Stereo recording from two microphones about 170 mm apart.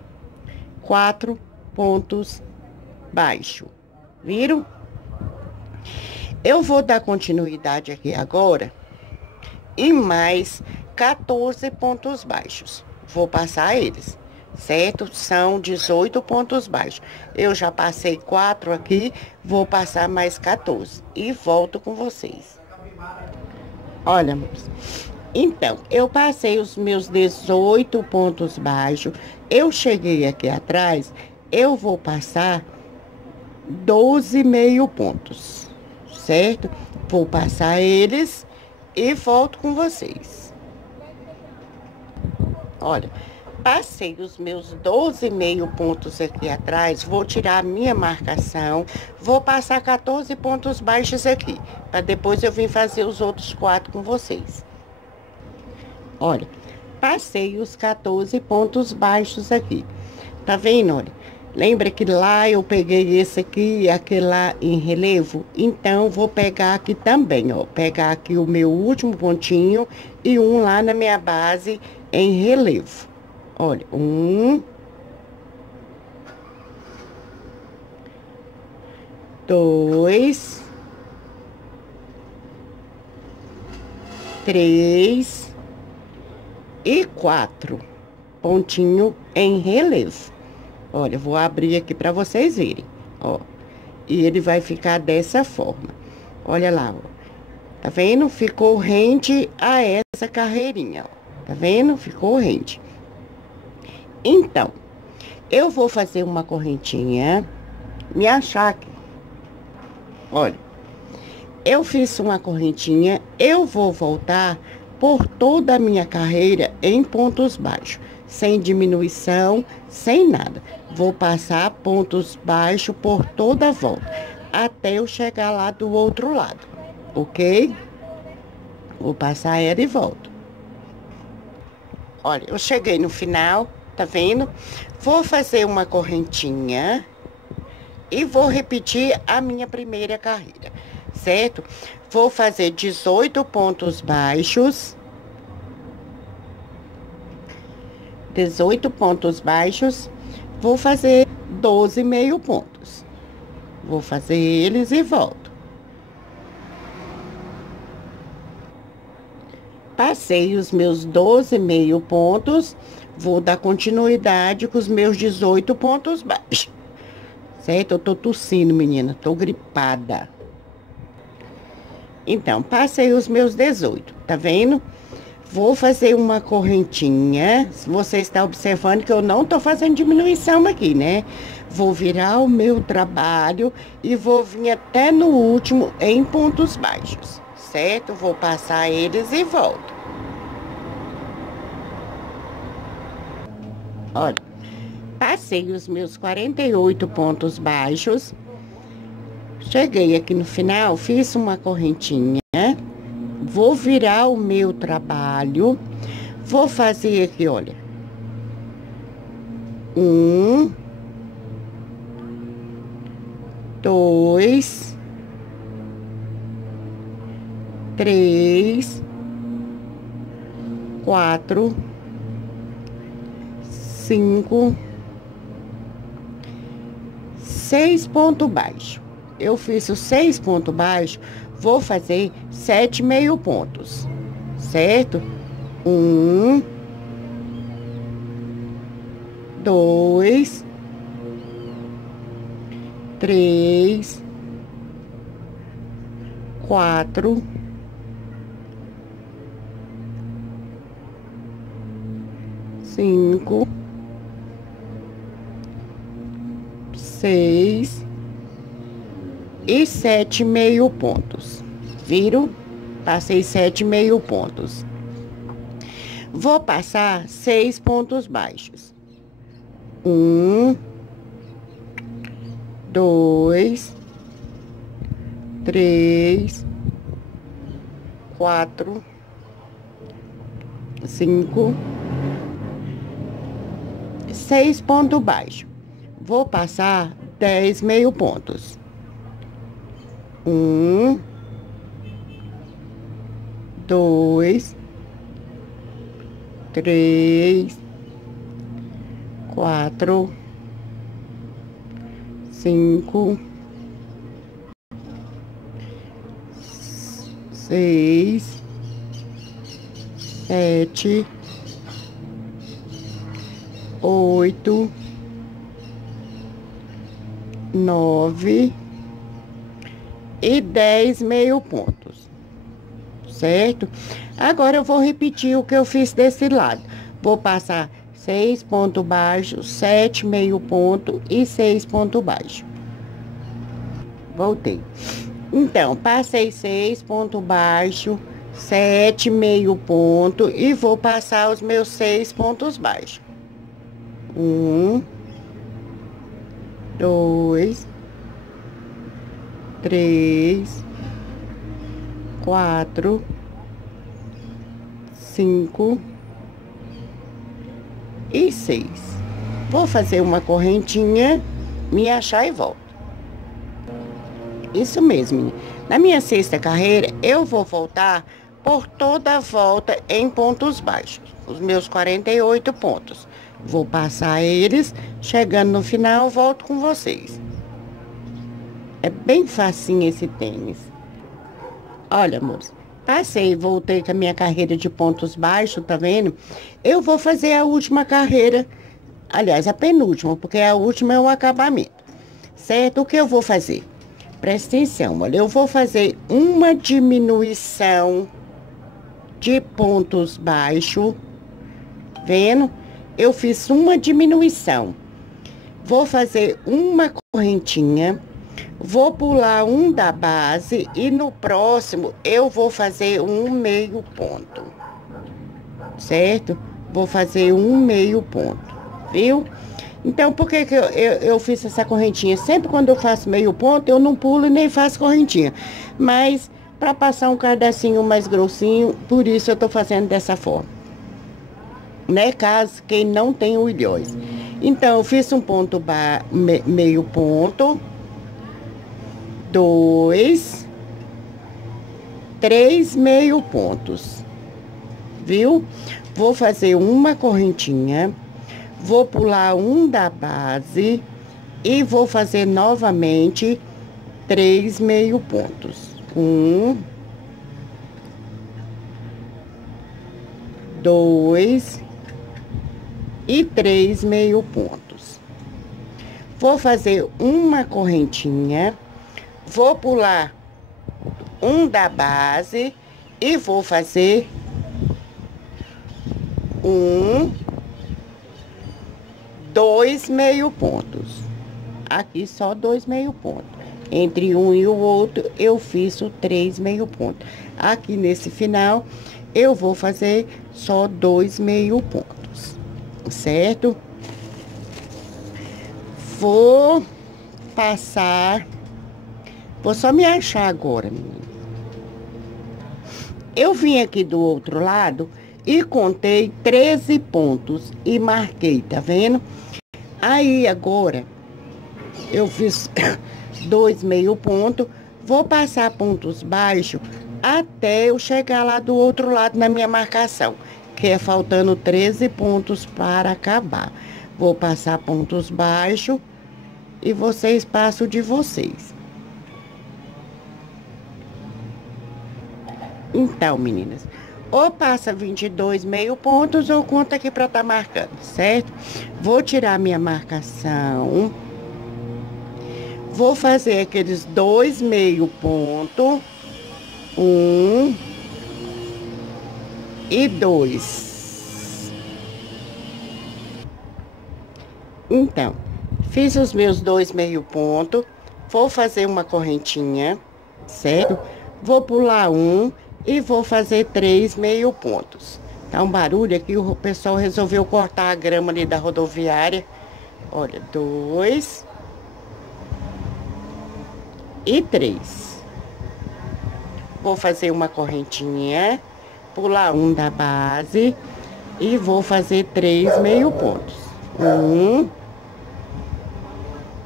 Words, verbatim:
quatro pontos baixos, viram? Eu vou dar continuidade aqui agora em mais quatorze pontos baixos. Vou passar eles, certo? São dezoito pontos baixos. Eu já passei quatro aqui, vou passar mais quatorze e volto com vocês. Olha, amores. Então, eu passei os meus dezoito pontos baixos. Eu cheguei aqui atrás, eu vou passar doze meio pontos, certo? Vou passar eles e volto com vocês. Olha, passei os meus doze meio pontos aqui atrás, vou tirar a minha marcação, vou passar quatorze pontos baixos aqui, para depois eu vir fazer os outros quatro com vocês. Olha, passei os quatorze pontos baixos aqui. Tá vendo, olha? Lembra que lá eu peguei esse aqui e aquele lá em relevo? Então, vou pegar aqui também, ó. Pegar aqui o meu último pontinho e um lá na minha base em relevo. Olha, um... Dois... Três... E quatro pontinho em relevo. Olha, vou abrir aqui para vocês verem, ó. E ele vai ficar dessa forma. Olha lá, ó. Tá vendo? Ficou rente a essa carreirinha, ó. Tá vendo? Ficou rente. Então, eu vou fazer uma correntinha, me achar aqui. Olha, eu fiz uma correntinha, eu vou voltar por toda a minha carreira em pontos baixos, sem diminuição, sem nada. Vou passar pontos baixos por toda a volta, até eu chegar lá do outro lado, ok? Vou passar ela e volto. Olha, eu cheguei no final, tá vendo? Vou fazer uma correntinha e vou repetir a minha primeira carreira, certo? Vou fazer dezoito pontos baixos. dezoito pontos baixos. Vou fazer doze meio pontos. Vou fazer eles e volto. Passei os meus doze meio pontos, vou dar continuidade com os meus dezoito pontos baixos. Certo? Eu tô tossindo, menina, tô gripada. Então, passei os meus dezoito, tá vendo? Vou fazer uma correntinha. Você está observando que eu não tô fazendo diminuição aqui, né? Vou virar o meu trabalho e vou vir até no último em pontos baixos. Certo? Vou passar eles e volto. Olha, passei os meus quarenta e oito pontos baixos. Cheguei aqui no final, fiz uma correntinha. Vou virar o meu trabalho. Vou fazer aqui, olha. Um. Dois. Três, quatro, cinco, seis pontos baixos. Eu fiz os seis pontos baixos, vou fazer sete meio pontos, certo? Um, dois, três, quatro, cinco, seis e sete meio pontos. Viram? Passei sete meio pontos. Vou passar seis pontos baixos. Um, dois, três, quatro, cinco, seis pontos baixos. Vou passar dez meio pontos. Um, dois, três, quatro, cinco, seis, sete, oito, nove e dez meio pontos, certo? Agora eu vou repetir o que eu fiz desse lado. Vou passar seis pontos baixos, sete meio ponto e seis pontos baixos. Voltei. Então, passei seis pontos baixos, sete meio ponto e vou passar os meus seis pontos baixos. Um, dois, três, quatro, cinco e seis. Vou fazer uma correntinha, me achar e volto. Isso mesmo. Na minha sexta carreira, eu vou voltar por toda a volta em pontos baixos. Os meus quarenta e oito pontos. Vou passar eles, chegando no final, eu volto com vocês. É bem facinho esse tênis. Olha, amores, passei, voltei com a minha carreira de pontos baixos, tá vendo? Eu vou fazer a última carreira, aliás, a penúltima, porque a última é o acabamento. Certo? O que eu vou fazer? Presta atenção, olha, eu vou fazer uma diminuição de pontos baixos, vendo? Eu fiz uma diminuição. Vou fazer uma correntinha, vou pular um da base e no próximo eu vou fazer um meio ponto, certo? Vou fazer um meio ponto, viu? Então, por que que eu, eu, eu fiz essa correntinha? Sempre quando eu faço meio ponto, eu não pulo e nem faço correntinha. Mas, para passar um cardacinho mais grossinho, por isso eu tô fazendo dessa forma. Né? Caso quem não tenha o ilhóis. Então, eu fiz um ponto ba me, meio ponto. Dois. Três meio pontos. Viu? Vou fazer uma correntinha. Vou pular um da base e vou fazer novamente três meio pontos. Um, dois e três meio pontos. Vou fazer uma correntinha, vou pular um da base e vou fazer um, dois meio pontos. Aqui só dois meio pontos. Entre um e o outro, eu fiz o três meio pontos. Aqui nesse final, eu vou fazer só dois meio pontos, certo? Vou passar... Vou só me achar agora, menina. Eu vim aqui do outro lado e contei treze pontos e marquei, tá vendo? Aí, agora, eu fiz dois meio ponto, vou passar pontos baixos até eu chegar lá do outro lado na minha marcação, que é faltando treze pontos para acabar. Vou passar pontos baixos e vocês passam de vocês. Então, meninas, ou passa vinte e dois meio pontos ou conta aqui para tá marcando, certo? Vou tirar minha marcação. Vou fazer aqueles dois meio ponto. Um e dois. Então, fiz os meus dois meio ponto. Vou fazer uma correntinha, certo? Vou pular um e vou fazer três meio pontos. Tá um barulho aqui, o pessoal resolveu cortar a grama ali da rodoviária. Olha, dois e três. Vou fazer uma correntinha, pular um da base e vou fazer três meio pontos. Um,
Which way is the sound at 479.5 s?
45° left (ahead or behind).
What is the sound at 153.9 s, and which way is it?
A woman's voice, 40° left (ahead or behind).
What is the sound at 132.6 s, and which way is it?
A woman's voice, 45° left (ahead or behind).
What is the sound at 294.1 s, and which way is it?
A woman's voice, 30° left (ahead or behind).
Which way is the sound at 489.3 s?
70° left (ahead or behind).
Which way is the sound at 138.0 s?
45° left (ahead or behind).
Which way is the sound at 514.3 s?
50° left (ahead or behind).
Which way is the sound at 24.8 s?
40° left (ahead or behind).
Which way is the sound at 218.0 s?
45° left (ahead or behind).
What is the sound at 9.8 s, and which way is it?
A woman's voice, 45° left (ahead or behind).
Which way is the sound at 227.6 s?
45° left (ahead or behind).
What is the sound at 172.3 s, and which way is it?
Speech, 45° left (ahead or behind).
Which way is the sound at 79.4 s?
40° left (ahead or behind).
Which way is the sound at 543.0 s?
45° left (ahead or behind).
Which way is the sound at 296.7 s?
45° left (ahead or behind).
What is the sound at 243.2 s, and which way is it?
Speech, 45° left (ahead or behind).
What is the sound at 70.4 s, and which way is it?
A woman's voice, 45° left (ahead or behind).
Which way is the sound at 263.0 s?
40° left (ahead or behind).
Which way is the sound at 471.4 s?
45° left (ahead or behind).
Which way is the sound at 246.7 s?
50° left (ahead or behind).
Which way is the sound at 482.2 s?
35° left (ahead or behind).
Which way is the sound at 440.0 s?
45° left (ahead or behind).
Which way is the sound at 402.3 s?
45° left (ahead or behind).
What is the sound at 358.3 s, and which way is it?
Speech, 45° left (ahead or behind).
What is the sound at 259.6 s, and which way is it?
A woman's voice, 45° left (ahead or behind).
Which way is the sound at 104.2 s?
45° left (ahead or behind).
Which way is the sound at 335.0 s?
40° left (ahead or behind).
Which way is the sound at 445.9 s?
45° left (ahead or behind).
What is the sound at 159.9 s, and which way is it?
A woman's voice, 40° left (ahead or behind).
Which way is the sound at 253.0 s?
45° left (ahead or behind).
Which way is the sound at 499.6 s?
40° left (ahead or behind).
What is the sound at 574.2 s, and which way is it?
Speech, 40° left (ahead or behind).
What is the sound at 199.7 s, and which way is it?
Speech, 45° left (ahead or behind).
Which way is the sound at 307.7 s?
45° left (ahead or behind).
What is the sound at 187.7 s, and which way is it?
Speech, 45° left (ahead or behind).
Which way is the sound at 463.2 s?
40° left (ahead or behind).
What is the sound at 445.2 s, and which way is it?
Speech, 40° left (ahead or behind).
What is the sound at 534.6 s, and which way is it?
Speech, 50° left (ahead or behind).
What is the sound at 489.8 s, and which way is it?
A woman's voice, 50° left (ahead or behind).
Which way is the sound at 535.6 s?
35° left (ahead or behind).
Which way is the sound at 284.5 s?
30° left (ahead or behind).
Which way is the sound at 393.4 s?
40° left (ahead or behind).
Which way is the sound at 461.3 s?
45° left (ahead or behind).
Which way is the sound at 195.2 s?
45° left (ahead or behind).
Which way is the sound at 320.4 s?
45° left (ahead or behind).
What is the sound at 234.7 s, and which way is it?
Speech, 45° left (ahead or behind).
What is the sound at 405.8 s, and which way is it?
Speech, 45° left (ahead or behind).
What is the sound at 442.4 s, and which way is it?
Speech, 45° left (ahead or behind).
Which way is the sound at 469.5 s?
40° left (ahead or behind).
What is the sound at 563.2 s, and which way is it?
Speech, 40° left (ahead or behind).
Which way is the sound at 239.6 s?
45° left (ahead or behind).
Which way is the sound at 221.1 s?
50° left (ahead or behind).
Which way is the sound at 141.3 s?
45° left (ahead or behind).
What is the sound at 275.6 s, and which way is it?
A woman's voice, 45° left (ahead or behind).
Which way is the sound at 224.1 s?
50° left (ahead or behind).